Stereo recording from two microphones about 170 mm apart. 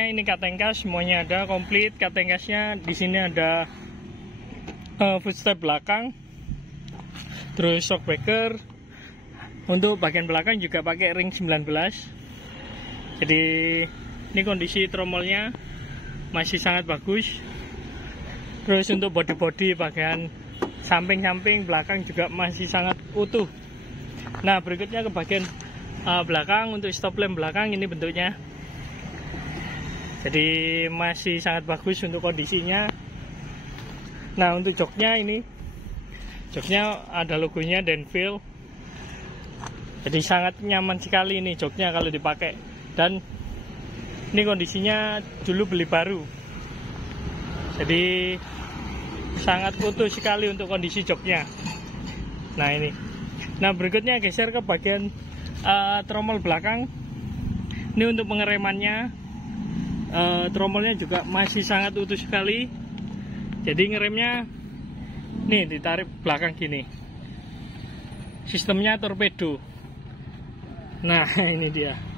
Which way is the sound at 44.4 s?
15° right (ahead or behind).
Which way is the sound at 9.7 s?
20° right (ahead or behind).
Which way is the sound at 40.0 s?
20° right (ahead or behind).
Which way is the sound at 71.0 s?
20° left (ahead or behind).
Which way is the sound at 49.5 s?
5° right (ahead or behind).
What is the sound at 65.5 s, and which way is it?
Speech, 10° left (ahead or behind).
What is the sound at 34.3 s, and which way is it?
Speech, 15° right (ahead or behind).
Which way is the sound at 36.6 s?
5° right (ahead or behind).